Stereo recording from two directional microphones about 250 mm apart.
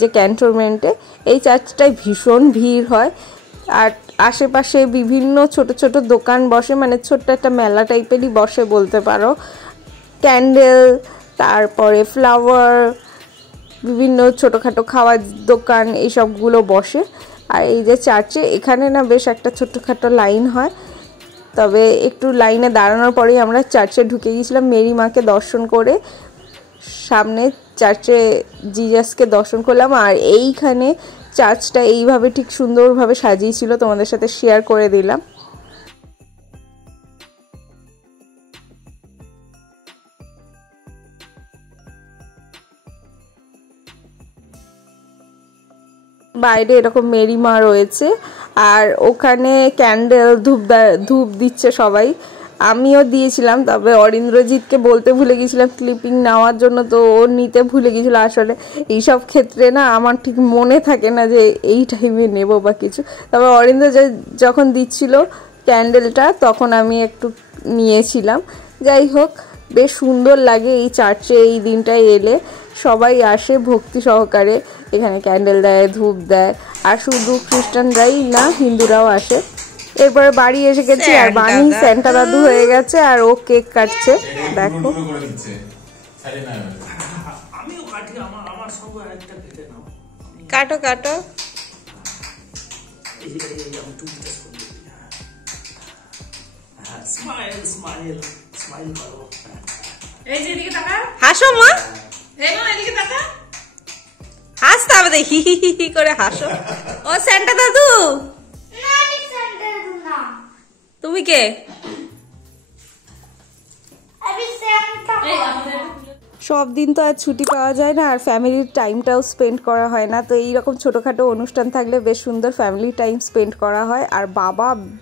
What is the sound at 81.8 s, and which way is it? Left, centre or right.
Speech, centre.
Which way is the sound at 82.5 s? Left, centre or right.
Centre.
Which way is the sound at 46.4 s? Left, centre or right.
Centre.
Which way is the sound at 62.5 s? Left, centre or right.
Centre.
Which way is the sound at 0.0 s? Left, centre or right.
Centre.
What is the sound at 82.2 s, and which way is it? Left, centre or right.
A woman's voice, centre.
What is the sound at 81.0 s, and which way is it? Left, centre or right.
A woman's voice, centre.